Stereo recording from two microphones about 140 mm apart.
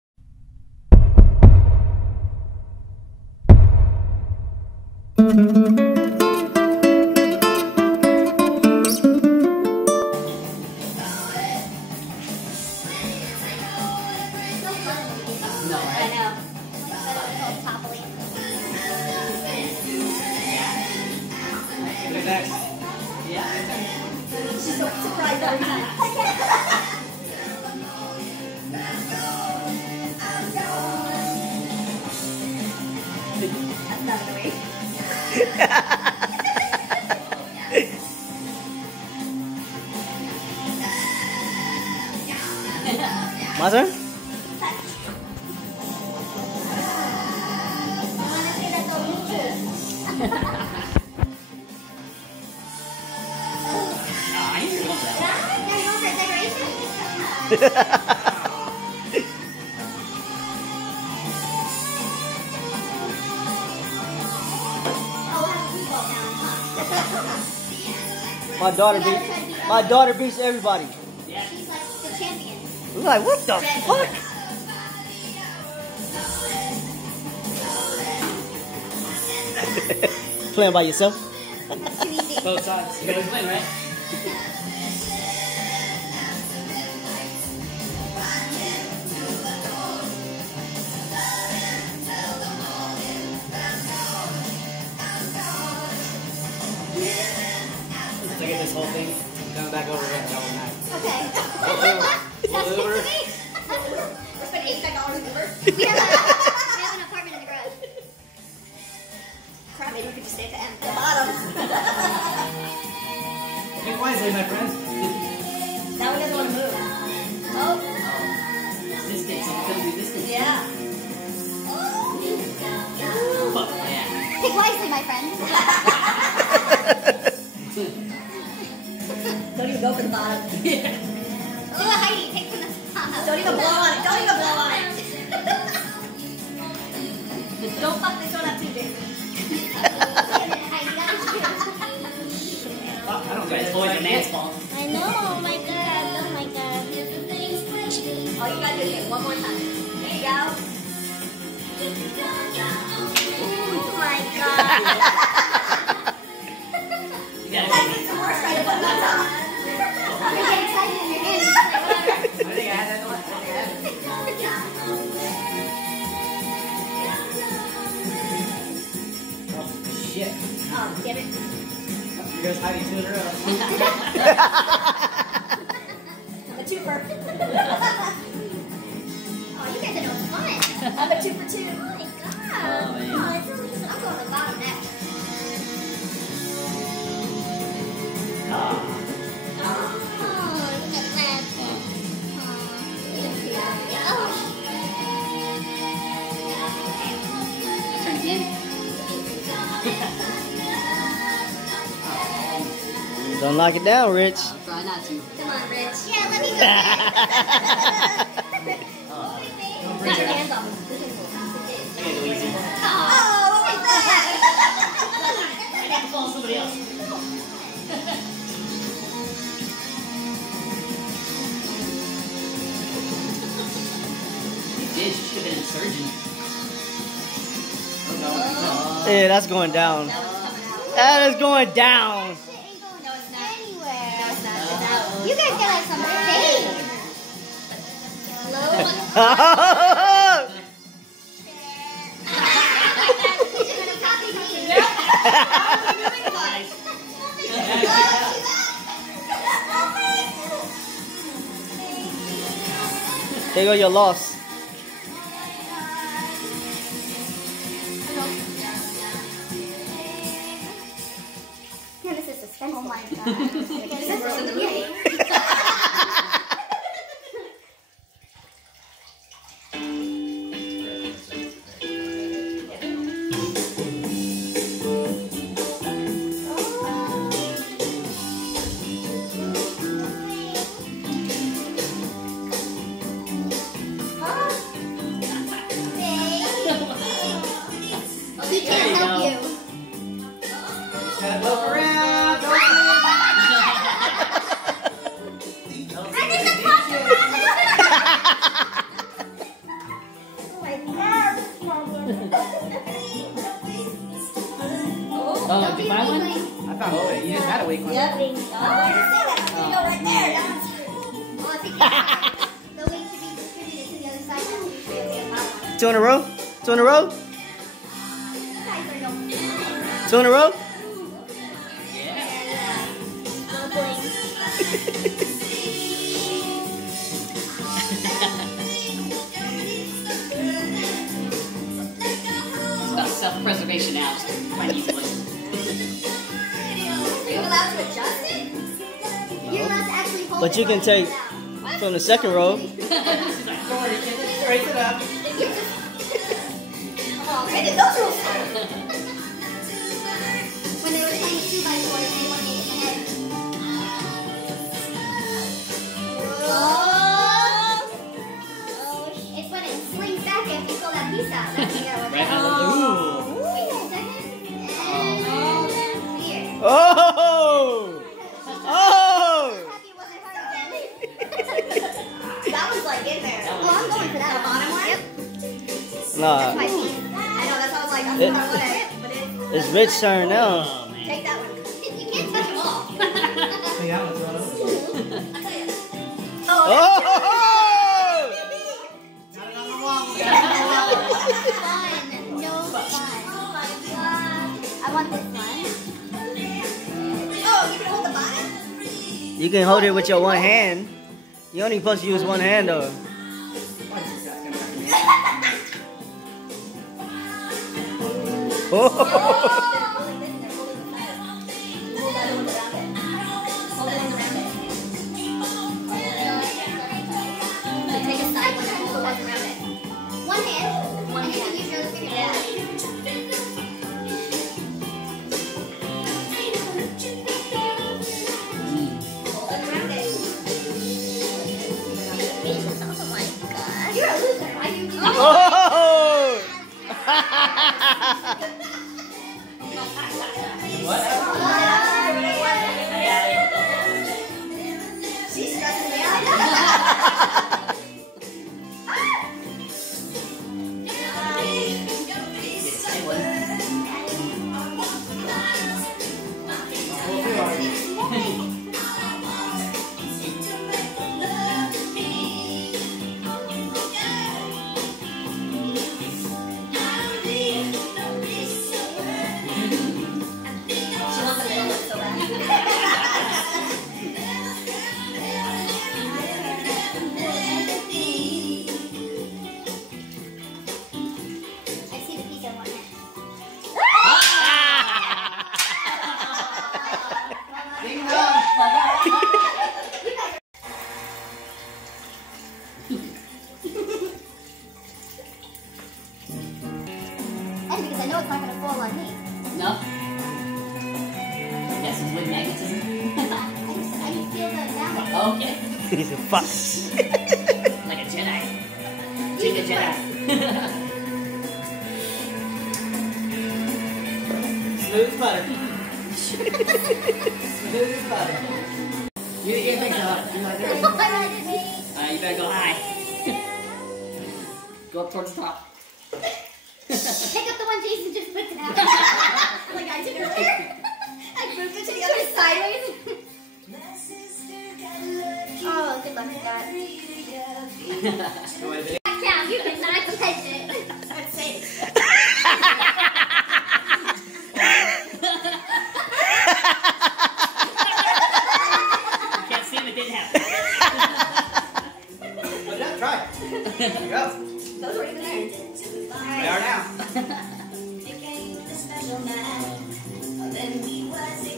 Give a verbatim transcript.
She's so surprised every time. That's not the way. Mother? My daughter beats my daughter beats everybody. Yeah. She's like the champion. We're like, what the Red fuck? Playing by yourself? Both sides. You gotta win, right? Look at this whole thing coming back over here all night. Okay. Sounds good to me. We're spending eighty-five dollars in Uber. We have, a, we have an apartment in the garage. Crap, maybe we could just stay at the end. The bottom. Think wisely, my friends. That one doesn't want to move. Oh. Oh. Distance. It's going to be distance. Yeah. Oh. Fuck yeah. Think wisely, my friend. Don't even go for the bottom. Yeah. Oh, Heidi, take from the top. Don't even blow on it. Don't even blow on it. Don't fuck this one up too, Jason. Heidi, that's cute. Fuck, I don't know. It's always a man's fault. I know. Oh my god. Oh my god. All you gotta do is hit one more time. There you go. Oh my god. You gotta that makes it worse trying to put nuts on. I'm gonna get excited in your hand. I think I had that one. I think I had it. Oh, shit. Oh, get it. You guys have you two in a row. I'm a twofer. Oh, you guys are doing fun. I'm a two for two. Oh my god. Oh, man. Oh, it's so easy. I'm going to the bottom next. Oh. Oh, look at that. Oh. Turn again. Don't knock it down, Rich. I'll try not to. Come on, Rich. Yeah, let me go back. Oh, don't break your hands off. Oh, what was that? I got to follow somebody else. You did. You should have been a surgeon. Oh, no. Oh. Yeah, that's going down. That, was coming out. That is going down. You guys get like some fame. Hello? There you go, you're lost. Yeah, this is suspense. Oh my god. This is in the movie. He can't help you. Gotta look around. Don't I did the pop around. Oh my God, Mama. Oh, did you find one? I found one. You just had a weak one. Yep. Oh, I just say that. Oh. You go right there. That one's true. Well, I think the weight should be distributed to the other side. Two in a row? Two in a row? Two in a row? It's about self-preservation now. Just find easily. Are you allowed to adjust it? You're allowed to actually hold it. But you can take from the second row. She's like, don't worry, kid. Just raise it up. Oh, okay, those rules. When they were playing two by four, they wanted to hit the head. Oh! Oh! It's when it slings back after you pull that piece out. That's when you gotta work right out. Oh! Wait a second. And oh, weird. Oh! Oh! I'm happy it wasn't hurt again. That was like in there. Oh, I'm going for that. The bottom one? Yep. Nah. That's my piece. I know, that's why I was like, I'm going to want it. It's Rich's turn now. Oh, take that one. You can't touch them all. Hey, that one's right over. Oh! Not on the wall. Fun. No fun. Oh my God. I want this one. Oh, you can hold the bottom? You can hold it with your one hand. You only supposed to use one hand though. Oh. One hand. One hand. Yeah. Oh my God. You're a loser. Why do you do that? Oh! What? She's stressing me out. And because I know it's not going to fall on me. No? You got some wood magnetism? I just, I just feel the balance. Oh, okay. He's a fox. Like a Jedi. Take a Jedi. Smooth butter. Smooth butter. You didn't think so. Alright, you better go high. Go up towards the top. Pick up the one Jason just put down. Like I did earlier. I moved it to the other sideways. Oh, good luck with that. Count, you cannot touch it. That's safe. Can't see him, it didn't happen. Put it up, try it. There you go. Those were even there. They are now.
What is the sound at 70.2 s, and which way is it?
Speech, 25° left (ahead or behind).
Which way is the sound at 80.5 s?
35° left (ahead or behind).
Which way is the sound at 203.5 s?
40° left (ahead or behind).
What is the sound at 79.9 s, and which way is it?
Speech, 25° left (ahead or behind).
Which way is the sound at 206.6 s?
35° left (ahead or behind).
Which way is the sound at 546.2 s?
10° left (ahead or behind).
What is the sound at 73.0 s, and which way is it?
Speech, 15° left (ahead or behind).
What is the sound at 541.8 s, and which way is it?
Laughter, 5° left (ahead or behind).